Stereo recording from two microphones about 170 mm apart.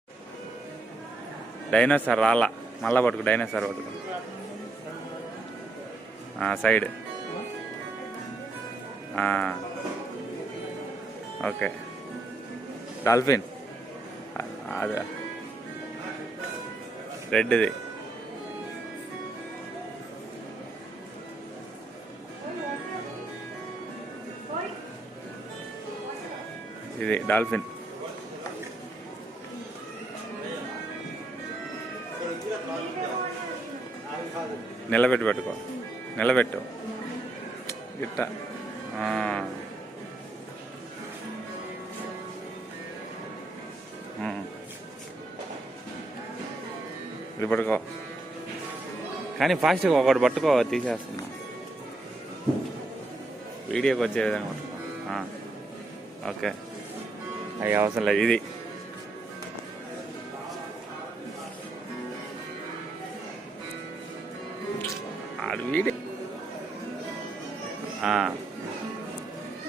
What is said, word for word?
dinosaur రాళ్ళ మళ్ళా పట్టుకు డైనోసార్ పట్టుకు సైడ్ ఓకే డాల్ఫిన్ అదే రెడ్ది ఇది డాల్ఫిన్ నిలబెట్టి పెట్టుకో నిలబెట్టు గిట్ట ఇది పట్టుకో కానీ ఫాస్ట్గా ఒకటి పట్టుకో తీసేస్తున్నా వీడియోకి వచ్చే విధంగా పట్టుకో ఓకే అవి అవసరం లేదు ఇది ఆడు వీడియో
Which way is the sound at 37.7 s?
15° left (ahead or behind).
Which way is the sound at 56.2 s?
Centre (ahead or behind).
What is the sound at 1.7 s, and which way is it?
A man's voice, 5° left (ahead or behind).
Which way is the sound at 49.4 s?
Centre (ahead or behind).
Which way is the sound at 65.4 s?
5° left (ahead or behind).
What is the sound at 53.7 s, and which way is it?
Speech, 5° left (ahead or behind).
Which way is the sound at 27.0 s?
10° left (ahead or behind).